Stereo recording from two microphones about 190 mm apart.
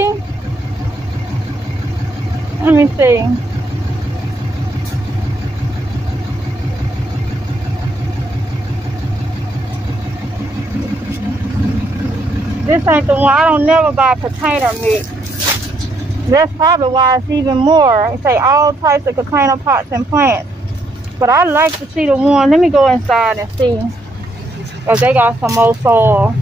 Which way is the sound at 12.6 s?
10° right (ahead or behind).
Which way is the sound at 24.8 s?
10° right (ahead or behind).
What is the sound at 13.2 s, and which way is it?
Speech, 5° right (ahead or behind).